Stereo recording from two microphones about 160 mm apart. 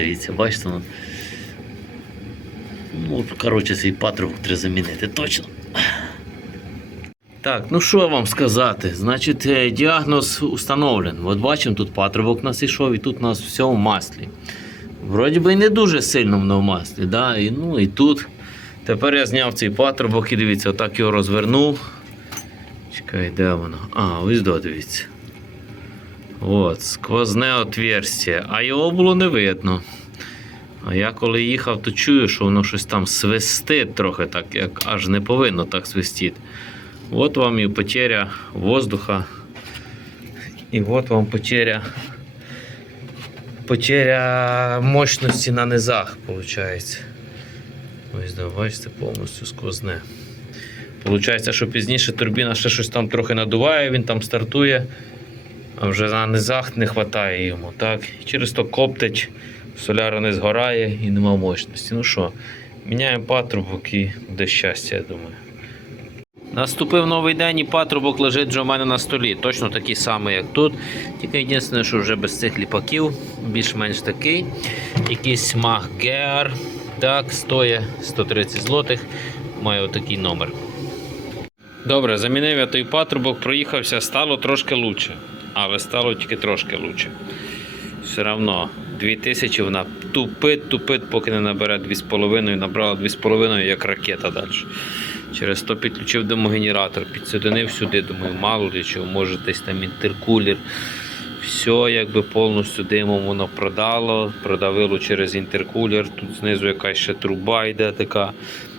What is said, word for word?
Дивіться, бачите, ну, коротше, свій патрубок треба замінити, точно. Так, ну що вам сказати, значить, діагноз установлений. От бачимо, тут патрубок у нас ішов, і тут у нас все в маслі. Вроді би і не дуже сильно воно в маслі, да? І, ну, і тут. Тепер я зняв цей патрубок і дивіться, отак його розвернув. Чекай, де воно? А, ось до, дивіться. От, сквозне отверстие, а його було не видно. А я коли їхав, то чую, що воно щось там свистить трохи, так, як аж не повинно так свистіти. От вам і потеря воздуха. І от вам потеря, потеря мощності на низах, виходить. Ось, да, бачите, повністю сквозне. Получається, що пізніше турбіна ще щось там трохи надуває, він там стартує, а вже на низах не вистачає йому. Так? І через то коптить, соляра не згорає і нема мощності. Ну що, міняємо патрубок і буде щастя, я думаю. Наступив новий день і патрубок лежить вже у мене на столі. Точно такий самий, як тут. Тільки єдине, що вже без цих ліпаків, більш-менш такий. Якийсь Мах Геар. Так, стоїть сто тридцять злотих. Має отакий номер. Добре, замінив я той патрубок, проїхався, стало трошки краще. Але стало тільки трошки краще. Все одно дві тисячі вона тупить-тупить, поки не набере дві з половиною. Набрала дві з половиною, як ракета далі. Через то підключив димогенератор, підсоединив сюди, думаю, мало для чого, може десь там інтеркулер. Все якби повністю димом воно продало, продавило через інтеркулер. Тут знизу якась ще труба йде така.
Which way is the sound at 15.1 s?
Centre (ahead or behind).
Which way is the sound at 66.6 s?
5° left (ahead or behind).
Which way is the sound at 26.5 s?
5° left (ahead or behind).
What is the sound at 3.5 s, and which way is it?
Speech, 40° left (ahead or behind).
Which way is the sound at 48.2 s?
5° left (ahead or behind).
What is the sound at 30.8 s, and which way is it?
Speech, centre (ahead or behind).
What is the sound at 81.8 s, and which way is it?
Speech, 10° left (ahead or behind).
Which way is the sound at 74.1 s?
20° left (ahead or behind).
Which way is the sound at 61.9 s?
20° left (ahead or behind).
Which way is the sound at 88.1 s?
10° left (ahead or behind).